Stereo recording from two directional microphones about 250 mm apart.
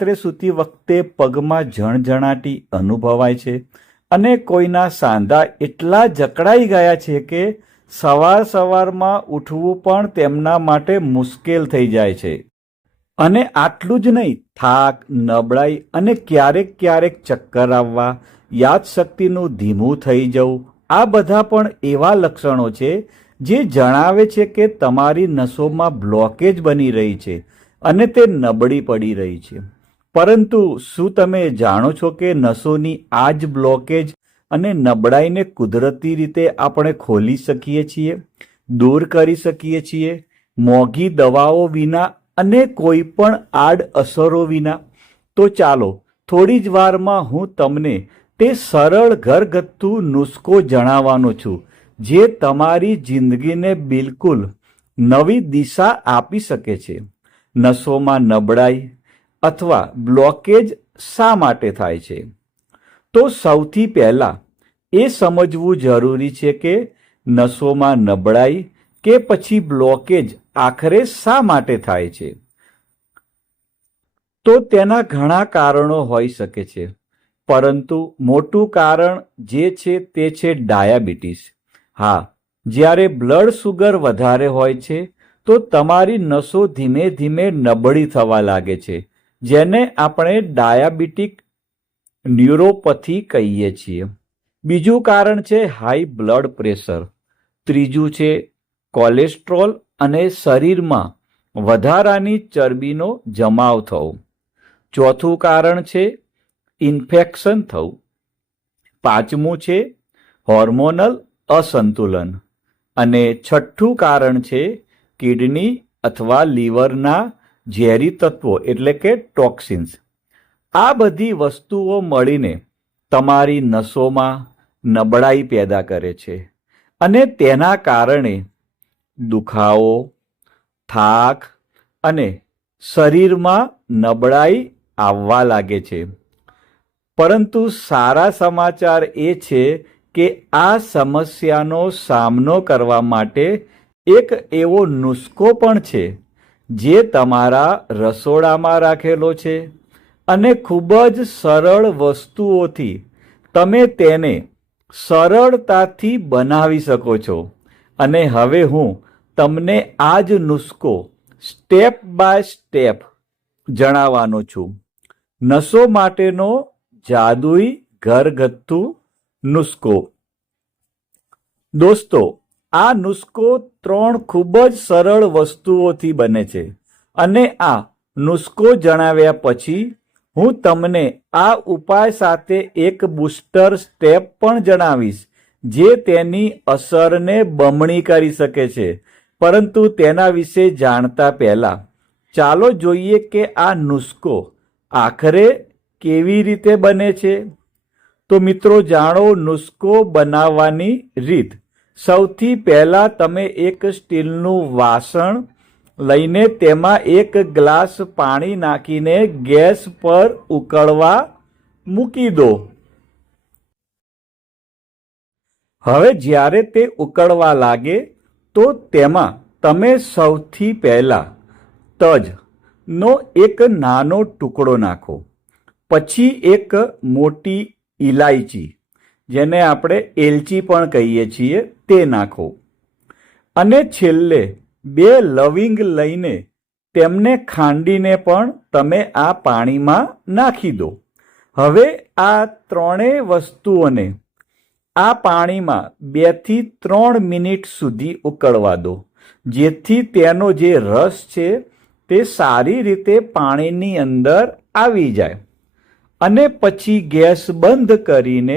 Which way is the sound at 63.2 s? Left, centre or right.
Centre.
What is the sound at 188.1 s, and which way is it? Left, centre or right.
Speech, centre.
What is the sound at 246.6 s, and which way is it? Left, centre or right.
A man's voice, centre.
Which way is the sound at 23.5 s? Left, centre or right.
Centre.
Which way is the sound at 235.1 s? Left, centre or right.
Centre.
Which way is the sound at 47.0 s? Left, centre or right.
Centre.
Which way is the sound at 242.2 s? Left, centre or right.
Centre.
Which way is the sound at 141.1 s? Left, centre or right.
Centre.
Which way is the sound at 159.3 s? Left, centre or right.
Centre.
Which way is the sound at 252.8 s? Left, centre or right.
Centre.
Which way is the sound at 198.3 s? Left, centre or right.
Centre.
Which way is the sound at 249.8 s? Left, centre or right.
Centre.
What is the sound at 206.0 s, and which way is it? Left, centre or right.
Speech, centre.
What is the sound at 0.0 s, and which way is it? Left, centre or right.
Speech, centre.